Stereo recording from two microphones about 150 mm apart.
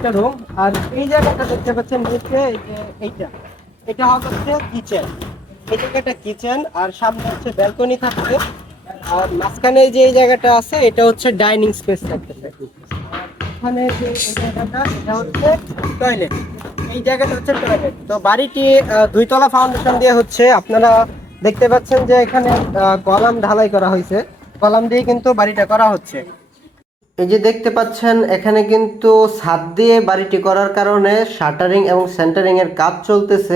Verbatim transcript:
একটা রুম। আর এই জায়গাটা দেখতে পাচ্ছেন নিচে এই যে এইটা এটা হচ্ছে কিচেন, এই জায়গাটা কিচেন আর সামনে হচ্ছে ব্যালকনি থাকবে। আর মাঝখানে যে এই জায়গাটা আছে এটা হচ্ছে ডাইনিং স্পেস থাকতেছে। এখানে যে এই জায়গাটা এটা হচ্ছে টয়লেট, এই জায়গাটা হচ্ছে টয়লেট। তো বাড়িটি দুইতলা ফাউন্ডেশন দিয়ে হচ্ছে, আপনারা দেখতে পাচ্ছেন যে এখানে কলাম ঢালাই করা হয়েছে, কলাম দিয়ে কিন্তু বাড়িটা করা হচ্ছে। এই যে দেখতে পাচ্ছেন এখানে কিন্তু ছাদ দিয়ে বাড়িটি করার কারণে শাটারিং এবং সেন্টারিং এর কাজ চলতেছে।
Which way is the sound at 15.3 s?
20° left (ahead or behind).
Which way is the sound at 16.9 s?
15° left (ahead or behind).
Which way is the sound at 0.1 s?
20° left (ahead or behind).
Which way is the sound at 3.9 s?
30° left (ahead or behind).